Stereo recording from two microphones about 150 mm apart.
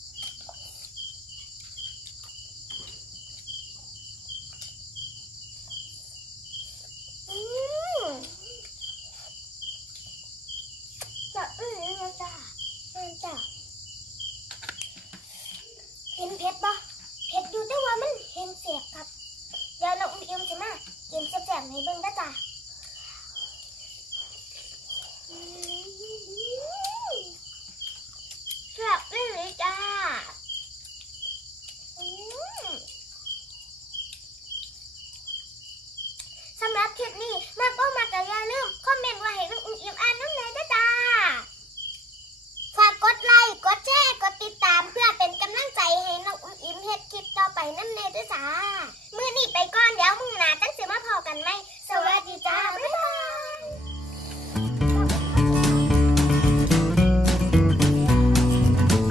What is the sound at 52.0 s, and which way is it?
Child singing, 25° right (ahead or behind).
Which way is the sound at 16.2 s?
15° right (ahead or behind).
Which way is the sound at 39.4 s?
5° left (ahead or behind).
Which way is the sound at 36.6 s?
5° left (ahead or behind).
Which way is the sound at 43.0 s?
25° right (ahead or behind).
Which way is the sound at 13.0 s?
15° right (ahead or behind).